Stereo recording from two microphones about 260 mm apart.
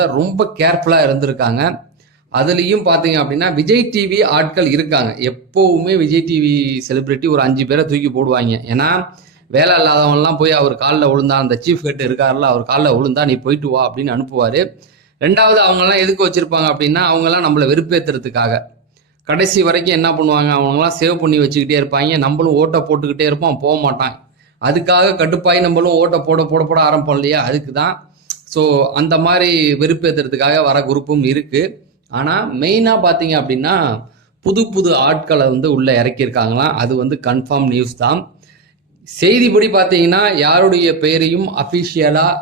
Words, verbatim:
ரொம்ப கேர்ஃபுல்லாக இருந்திருக்காங்க. அதுலேயும் பார்த்தீங்க அப்படின்னா விஜய் டிவி ஆட்கள் இருக்காங்க. எப்போவுமே விஜய் டிவி செலிபிரிட்டி ஒரு அஞ்சு பேரை தூக்கி போடுவாங்க. ஏன்னா வேலை இல்லாதவங்கலாம் போய் அவர் காலில் விழுந்தா, அந்த சீஃப் ஹெட் இருக்காருல்ல, அவர் காலில் விழுந்தா நீ போயிட்டு வா அப்படின்னு அனுப்புவார். ரெண்டாவது அவங்கெல்லாம் எதுக்கு வச்சுருப்பாங்க அப்படின்னா அவங்கெல்லாம் நம்மளை வெறுப்பேற்றுறதுக்காக. கடைசி வரைக்கும் என்ன பண்ணுவாங்க, அவங்களாம் சேவ் பண்ணி வச்சுக்கிட்டே இருப்பாங்க. நம்மளும் ஓட்டை போட்டுக்கிட்டே இருப்போம், போக மாட்டான். அதுக்காக கடுப்பாய் நம்மளும் ஓட்டை போட போட போட ஆரம்பிப்போம் இல்லையா, அதுக்கு தான். ஸோ அந்த மாதிரி வெறுப்பேற்றுறதுக்காக வர குரூப்பும் இருக்குது. ஆனால் மெயினாக பார்த்தீங்க அப்படின்னா புது புது ஆட்களை வந்து உள்ளே இறக்கியிருக்காங்களாம். அது வந்து கன்ஃபார்ம் நியூஸ் தான். செய்திப்படி பார்த்தீங்கன்னா யாருடைய பெயரையும் அஃபிஷியலாக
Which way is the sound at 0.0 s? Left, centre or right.
Right.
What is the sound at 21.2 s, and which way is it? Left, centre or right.
Speech, right.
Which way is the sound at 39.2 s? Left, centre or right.
Right.